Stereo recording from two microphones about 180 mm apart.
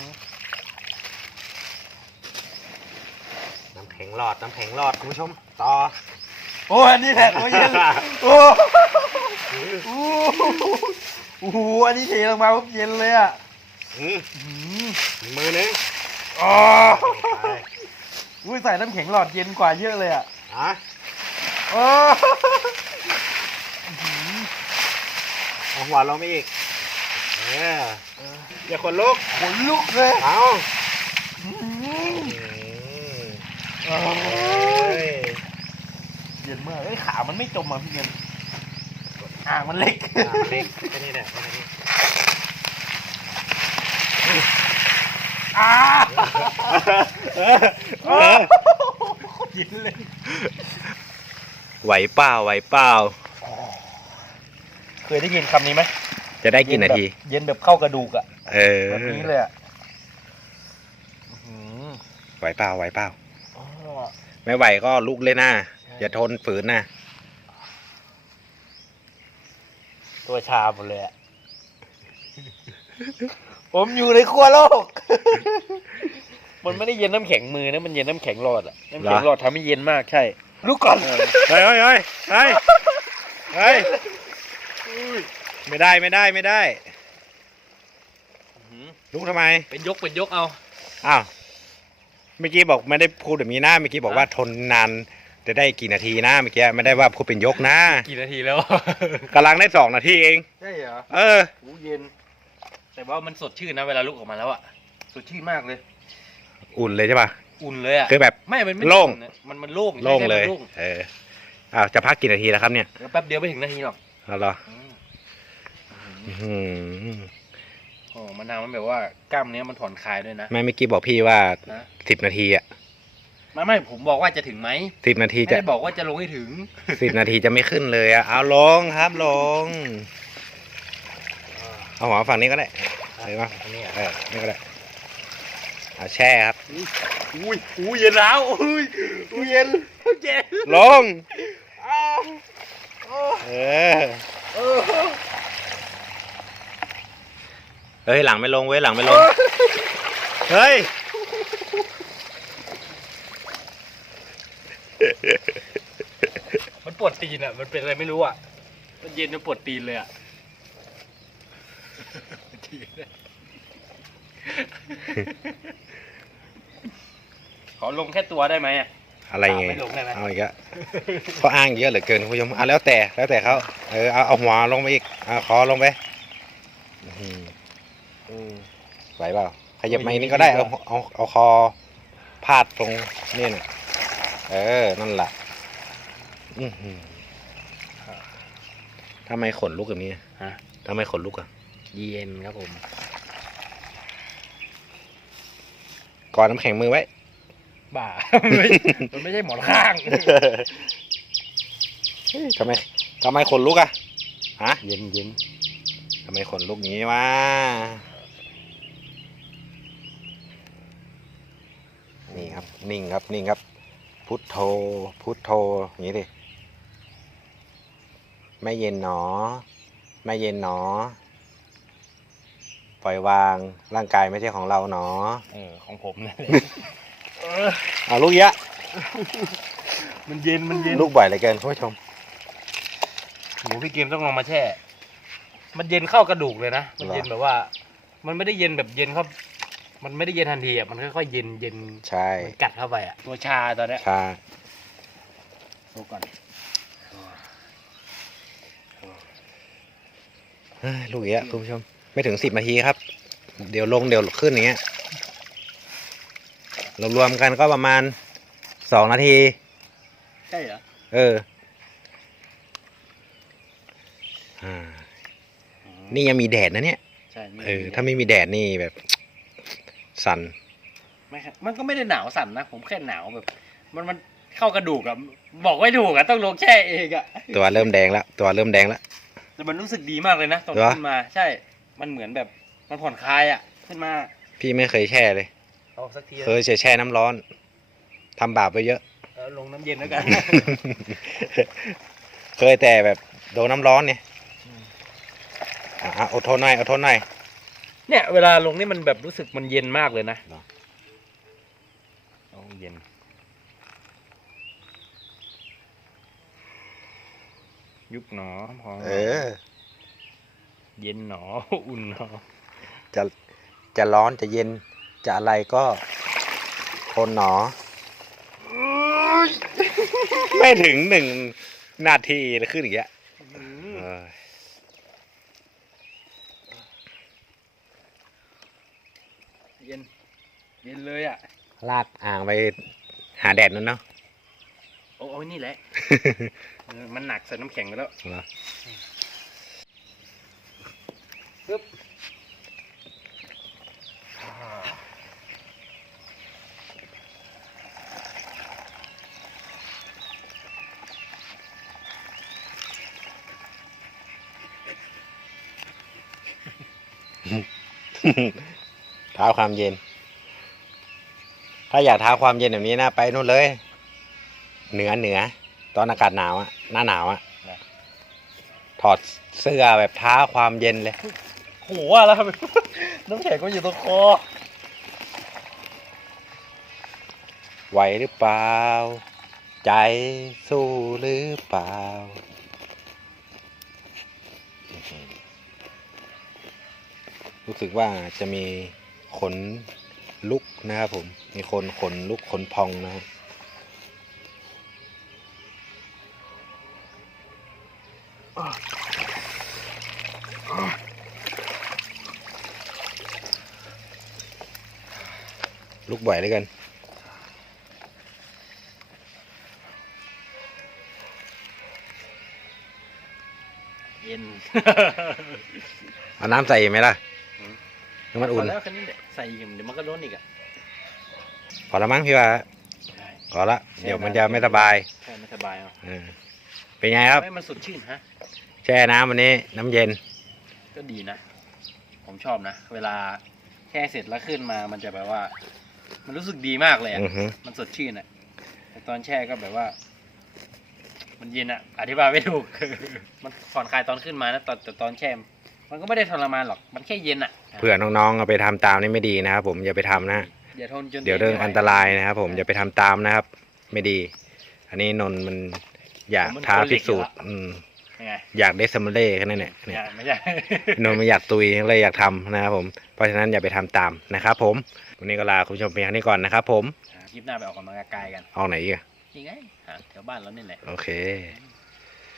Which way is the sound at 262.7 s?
5° right (ahead or behind).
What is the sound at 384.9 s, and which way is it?
Music, 40° right (ahead or behind).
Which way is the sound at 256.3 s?
Centre (ahead or behind).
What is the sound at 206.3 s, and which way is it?
Speech, centre (ahead or behind).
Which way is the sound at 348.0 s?
15° right (ahead or behind).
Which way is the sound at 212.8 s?
5° right (ahead or behind).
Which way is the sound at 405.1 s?
Centre (ahead or behind).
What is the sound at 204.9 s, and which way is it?
Bird, 25° left (ahead or behind).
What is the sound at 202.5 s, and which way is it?
Speech, 5° right (ahead or behind).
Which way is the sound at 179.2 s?
Centre (ahead or behind).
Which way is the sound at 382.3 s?
35° right (ahead or behind).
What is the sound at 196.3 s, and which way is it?
Speech, 5° right (ahead or behind).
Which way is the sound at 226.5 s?
5° right (ahead or behind).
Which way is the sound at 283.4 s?
5° right (ahead or behind).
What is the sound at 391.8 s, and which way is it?
Speech, 5° left (ahead or behind).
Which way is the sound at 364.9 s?
Centre (ahead or behind).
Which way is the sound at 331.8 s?
20° right (ahead or behind).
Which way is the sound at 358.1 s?
Centre (ahead or behind).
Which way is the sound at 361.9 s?
Centre (ahead or behind).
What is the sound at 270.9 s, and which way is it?
A man's voice, 5° right (ahead or behind).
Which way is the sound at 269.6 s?
Centre (ahead or behind).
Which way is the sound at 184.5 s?
Centre (ahead or behind).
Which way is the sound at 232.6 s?
5° right (ahead or behind).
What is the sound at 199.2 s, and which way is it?
Speech, 10° left (ahead or behind).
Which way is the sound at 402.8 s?
5° right (ahead or behind).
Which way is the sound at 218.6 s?
5° right (ahead or behind).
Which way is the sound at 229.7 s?
10° right (ahead or behind).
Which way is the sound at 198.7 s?
Centre (ahead or behind).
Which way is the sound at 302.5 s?
10° left (ahead or behind).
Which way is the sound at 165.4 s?
Centre (ahead or behind).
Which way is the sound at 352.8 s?
5° left (ahead or behind).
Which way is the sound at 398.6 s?
15° right (ahead or behind).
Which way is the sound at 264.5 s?
Centre (ahead or behind).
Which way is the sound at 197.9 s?
10° left (ahead or behind).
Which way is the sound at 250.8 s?
Centre (ahead or behind).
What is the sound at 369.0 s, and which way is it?
Speech, centre (ahead or behind).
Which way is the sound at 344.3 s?
Centre (ahead or behind).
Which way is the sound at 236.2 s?
10° right (ahead or behind).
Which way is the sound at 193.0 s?
5° right (ahead or behind).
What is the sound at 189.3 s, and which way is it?
Speech, centre (ahead or behind).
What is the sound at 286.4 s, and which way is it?
Speech, centre (ahead or behind).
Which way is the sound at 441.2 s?
Centre (ahead or behind).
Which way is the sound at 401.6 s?
Centre (ahead or behind).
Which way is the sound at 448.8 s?
5° right (ahead or behind).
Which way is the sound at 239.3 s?
Centre (ahead or behind).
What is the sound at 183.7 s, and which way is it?
Rowboat, 15° left (ahead or behind).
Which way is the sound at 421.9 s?
5° right (ahead or behind).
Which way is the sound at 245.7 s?
5° right (ahead or behind).